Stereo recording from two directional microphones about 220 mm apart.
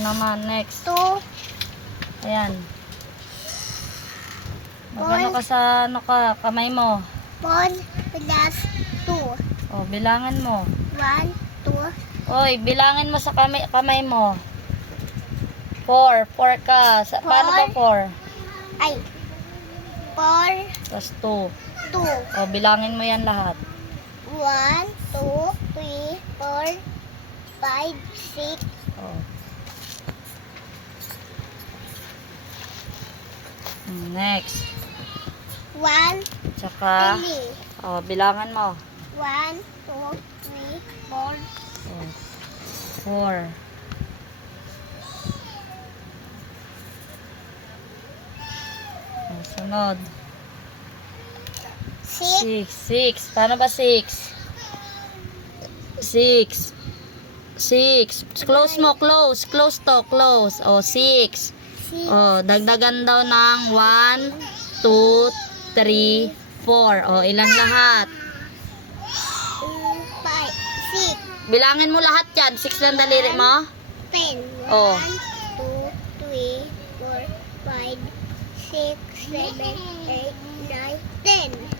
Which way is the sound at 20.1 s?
25° left (ahead or behind).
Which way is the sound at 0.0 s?
20° left (ahead or behind).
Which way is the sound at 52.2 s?
15° left (ahead or behind).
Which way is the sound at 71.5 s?
60° left (ahead or behind).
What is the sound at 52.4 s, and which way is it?
Speech, 25° left (ahead or behind).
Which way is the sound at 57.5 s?
50° left (ahead or behind).